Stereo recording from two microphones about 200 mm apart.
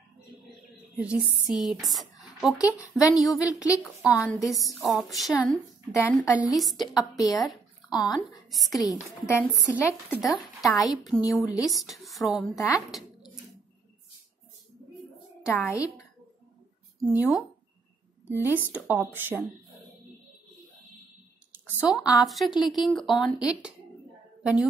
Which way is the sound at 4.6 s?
Centre (ahead or behind).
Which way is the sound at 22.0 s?
5° right (ahead or behind).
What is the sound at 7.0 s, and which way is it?
A woman's voice, 20° left (ahead or behind).